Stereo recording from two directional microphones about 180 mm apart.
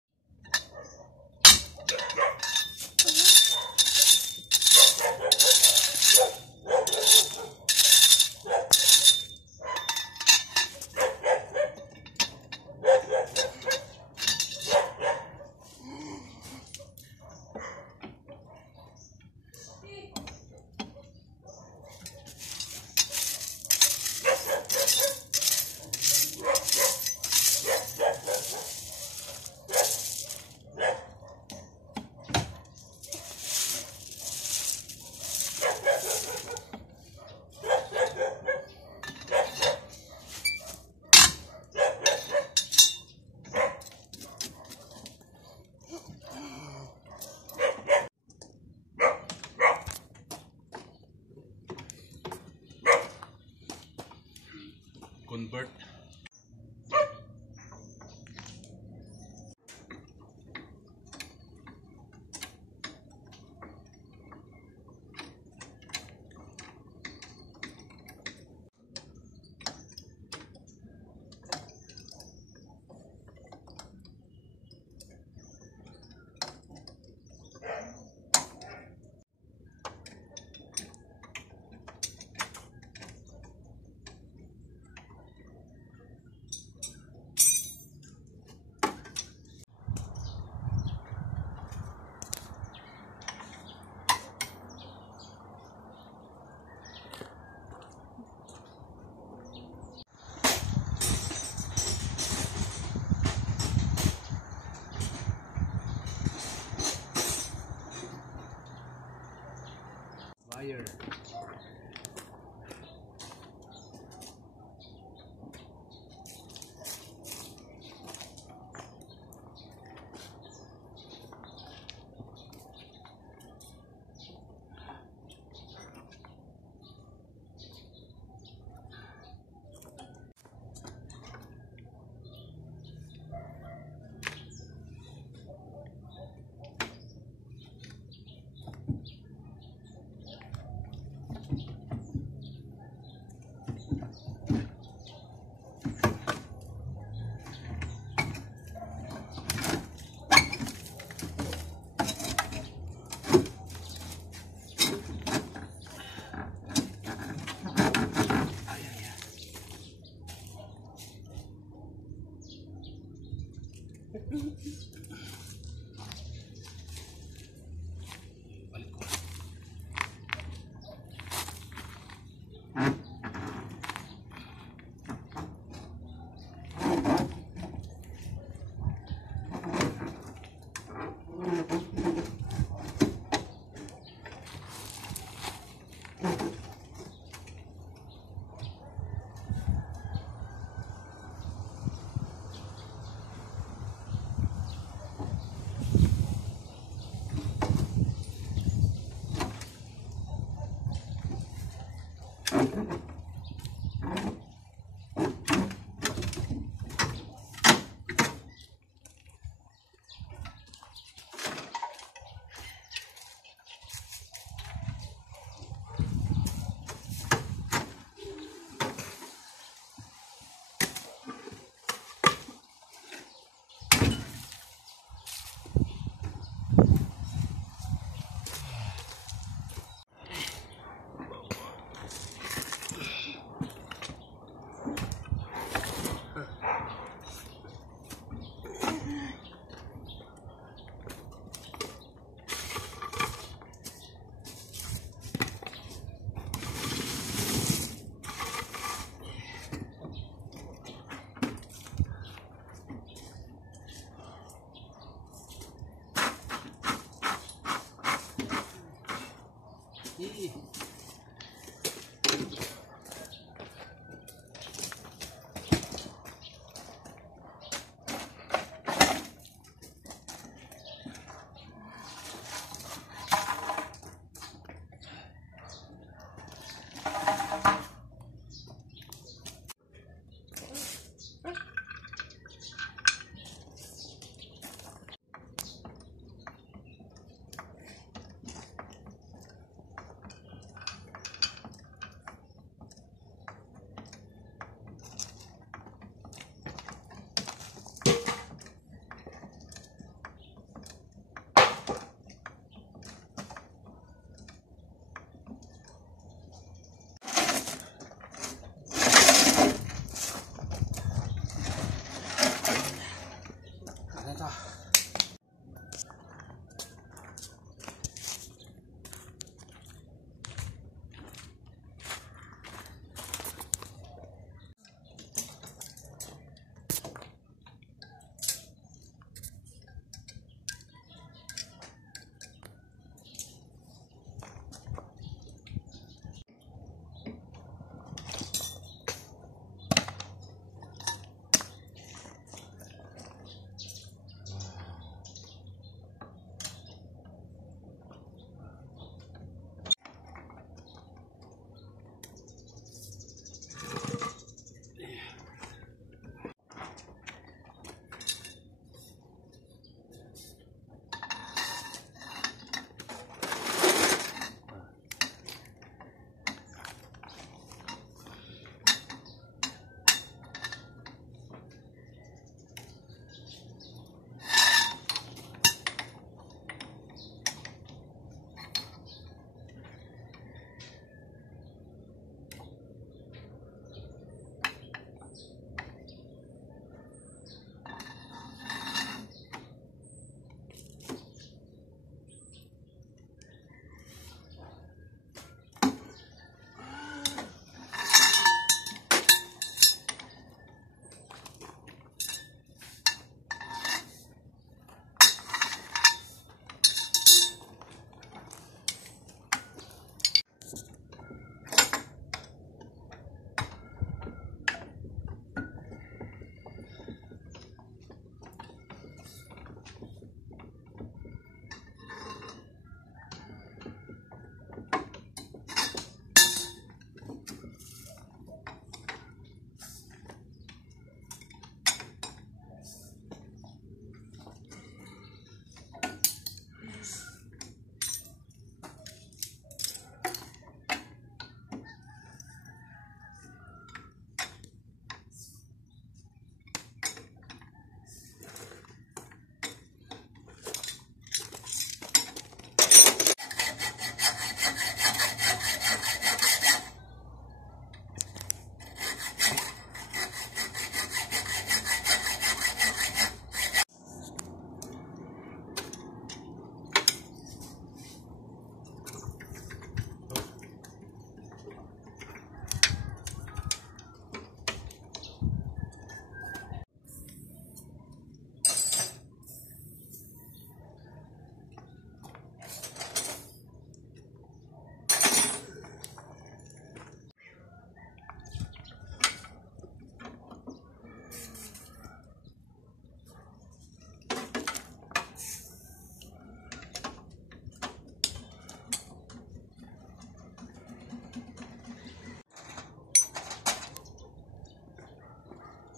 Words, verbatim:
Convert. Wire.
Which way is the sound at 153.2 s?
Centre (ahead or behind).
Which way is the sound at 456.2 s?
15° right (ahead or behind).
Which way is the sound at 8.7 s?
Centre (ahead or behind).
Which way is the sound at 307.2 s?
Centre (ahead or behind).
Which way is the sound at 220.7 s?
15° left (ahead or behind).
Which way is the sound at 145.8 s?
Centre (ahead or behind).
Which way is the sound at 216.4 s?
15° left (ahead or behind).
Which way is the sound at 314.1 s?
15° right (ahead or behind).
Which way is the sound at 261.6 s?
Centre (ahead or behind).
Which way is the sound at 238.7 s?
15° right (ahead or behind).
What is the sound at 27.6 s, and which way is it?
Bow-wow, 35° right (ahead or behind).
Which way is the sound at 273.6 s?
35° right (ahead or behind).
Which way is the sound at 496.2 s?
Centre (ahead or behind).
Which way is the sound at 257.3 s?
Centre (ahead or behind).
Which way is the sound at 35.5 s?
35° right (ahead or behind).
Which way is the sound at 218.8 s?
Centre (ahead or behind).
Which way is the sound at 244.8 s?
15° left (ahead or behind).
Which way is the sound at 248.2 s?
Centre (ahead or behind).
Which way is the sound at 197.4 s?
Centre (ahead or behind).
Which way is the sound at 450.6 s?
Centre (ahead or behind).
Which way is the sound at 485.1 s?
15° right (ahead or behind).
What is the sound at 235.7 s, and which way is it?
Mechanisms, centre (ahead or behind).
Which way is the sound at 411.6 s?
5° right (ahead or behind).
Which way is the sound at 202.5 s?
Centre (ahead or behind).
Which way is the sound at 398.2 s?
15° right (ahead or behind).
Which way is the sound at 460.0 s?
15° right (ahead or behind).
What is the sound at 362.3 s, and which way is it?
Cutlery, centre (ahead or behind).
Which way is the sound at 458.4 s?
15° right (ahead or behind).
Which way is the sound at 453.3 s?
Centre (ahead or behind).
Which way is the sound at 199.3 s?
Centre (ahead or behind).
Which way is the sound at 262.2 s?
25° right (ahead or behind).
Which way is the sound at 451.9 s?
Centre (ahead or behind).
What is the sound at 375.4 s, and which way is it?
Cutlery, centre (ahead or behind).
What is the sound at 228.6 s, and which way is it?
Roaring cats, centre (ahead or behind).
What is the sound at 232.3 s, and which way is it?
Horse, 15° right (ahead or behind).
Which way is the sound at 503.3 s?
20° right (ahead or behind).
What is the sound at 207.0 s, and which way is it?
Door, 5° right (ahead or behind).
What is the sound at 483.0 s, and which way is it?
Pulleys, 15° right (ahead or behind).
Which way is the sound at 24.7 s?
Centre (ahead or behind).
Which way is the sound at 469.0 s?
Centre (ahead or behind).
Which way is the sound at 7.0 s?
Centre (ahead or behind).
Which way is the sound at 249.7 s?
Centre (ahead or behind).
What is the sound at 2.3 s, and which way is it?
Clink, centre (ahead or behind).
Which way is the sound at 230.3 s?
Centre (ahead or behind).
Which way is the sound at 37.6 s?
40° right (ahead or behind).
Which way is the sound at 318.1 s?
15° left (ahead or behind).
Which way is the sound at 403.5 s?
Centre (ahead or behind).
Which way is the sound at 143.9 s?
Centre (ahead or behind).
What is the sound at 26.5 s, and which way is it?
Dog, centre (ahead or behind).